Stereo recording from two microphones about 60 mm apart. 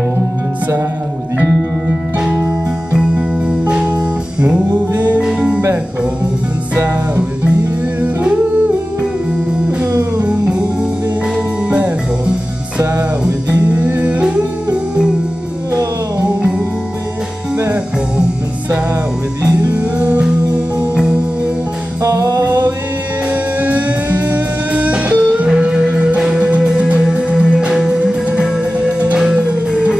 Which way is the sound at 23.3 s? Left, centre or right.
Right.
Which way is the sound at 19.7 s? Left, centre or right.
Right.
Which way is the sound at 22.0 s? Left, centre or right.
Right.